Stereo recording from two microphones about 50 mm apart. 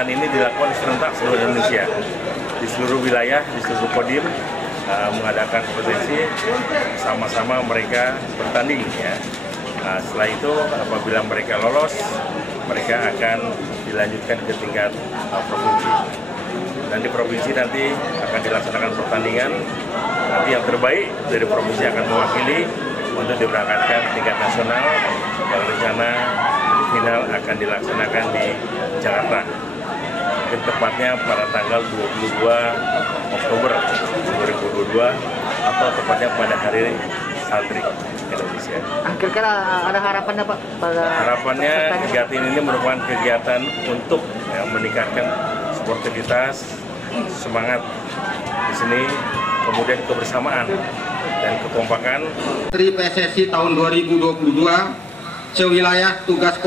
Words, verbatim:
Ini dilakukan serentak seluruh Indonesia, di seluruh wilayah, di seluruh kodim uh, mengadakan kompetisi, sama-sama mereka bertanding ya. Nah, setelah itu apabila mereka lolos, mereka akan dilanjutkan ke tingkat uh, provinsi. Dan di provinsi nanti akan dilaksanakan pertandingan. Nanti yang terbaik dari provinsi akan mewakili untuk diberangkatkan tingkat nasional. Yang rencana final akan dilaksanakan di Jakarta. Tepatnya pada tanggal dua puluh dua Oktober dua ribu dua puluh dua atau tepatnya pada hari Santri Indonesia. Kira-kira ada harapannya Pak? Pada harapannya kegiatan ini merupakan kegiatan untuk ya, meningkatkan sportivitas, semangat di sini, kemudian kebersamaan dan kekompakan. Tri P S S I tahun dua ribu dua puluh dua sewilayah tugas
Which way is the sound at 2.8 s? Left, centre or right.
Centre.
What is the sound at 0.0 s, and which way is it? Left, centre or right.
Speech, left.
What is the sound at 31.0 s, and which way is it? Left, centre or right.
A man's voice, left.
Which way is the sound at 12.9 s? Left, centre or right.
Left.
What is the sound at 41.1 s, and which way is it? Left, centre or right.
Speech, centre.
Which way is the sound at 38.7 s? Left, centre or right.
Left.